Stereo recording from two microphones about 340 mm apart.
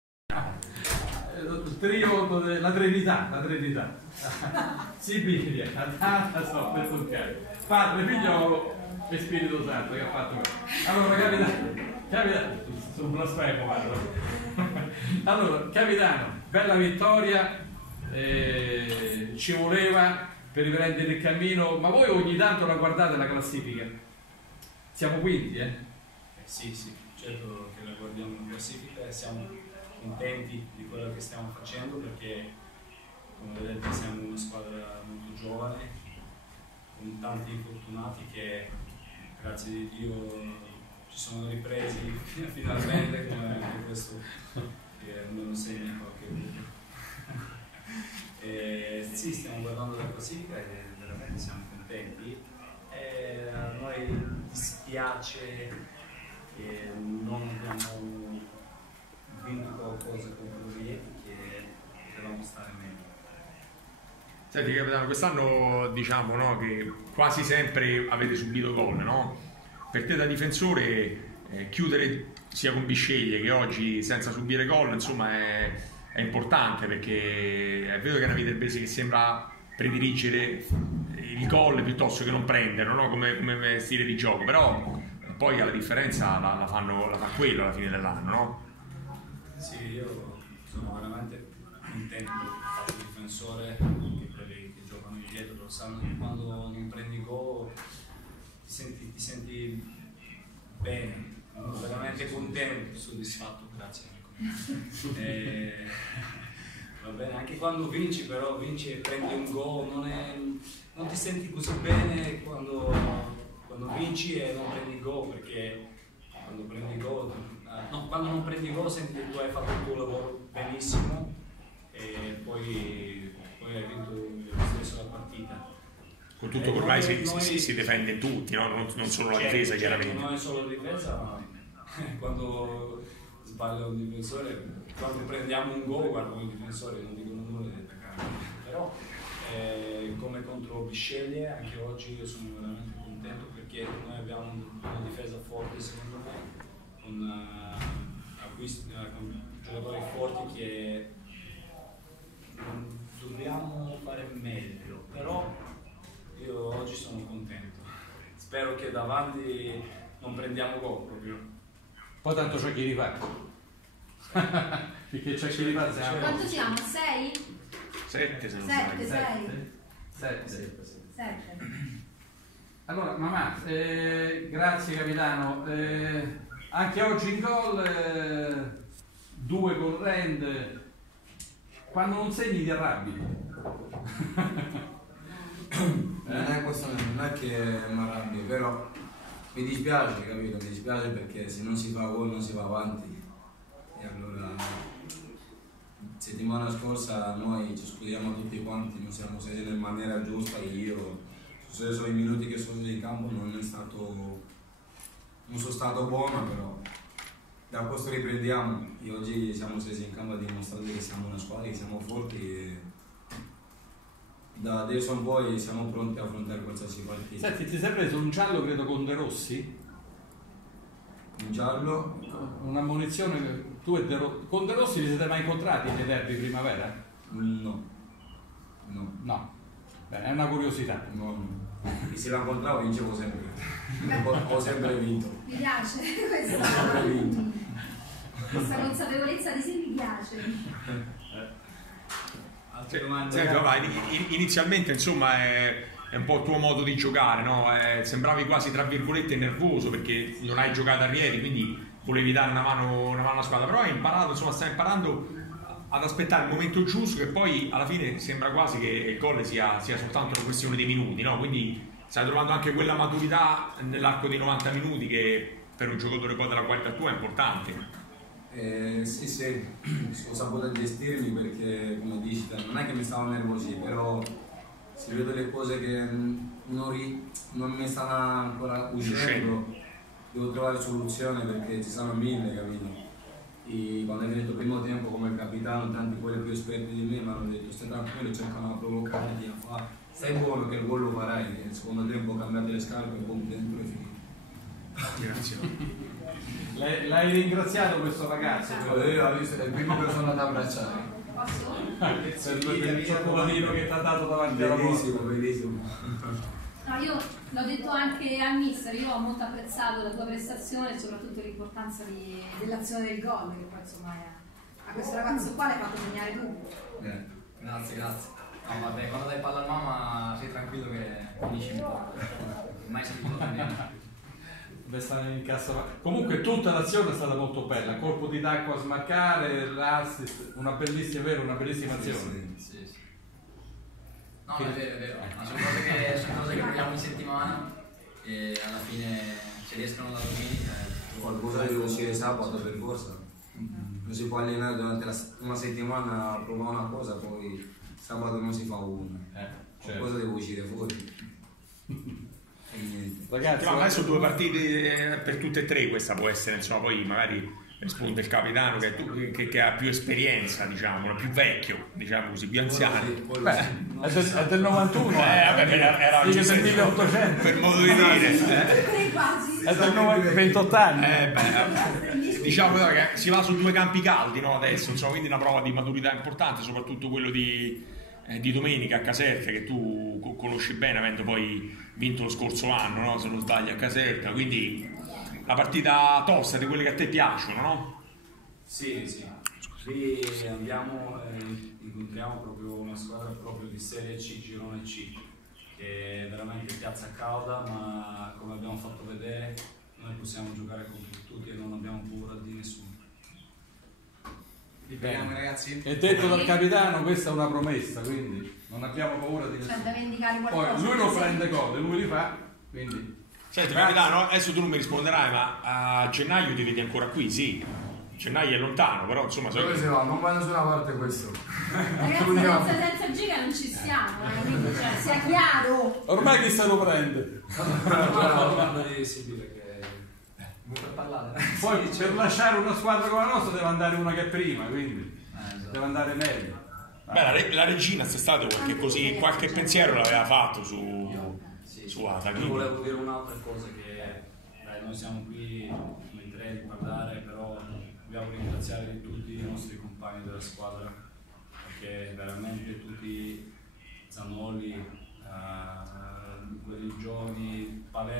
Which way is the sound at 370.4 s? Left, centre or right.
Centre.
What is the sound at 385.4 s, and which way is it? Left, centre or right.
A man's voice, right.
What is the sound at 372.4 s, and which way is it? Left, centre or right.
A man's voice, right.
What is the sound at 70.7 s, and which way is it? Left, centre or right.
Speech, right.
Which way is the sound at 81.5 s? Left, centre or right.
Right.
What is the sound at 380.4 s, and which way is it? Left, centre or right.
A man's voice, right.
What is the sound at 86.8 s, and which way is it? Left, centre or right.
Speech, right.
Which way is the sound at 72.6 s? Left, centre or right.
Right.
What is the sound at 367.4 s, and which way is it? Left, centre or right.
A man's voice, right.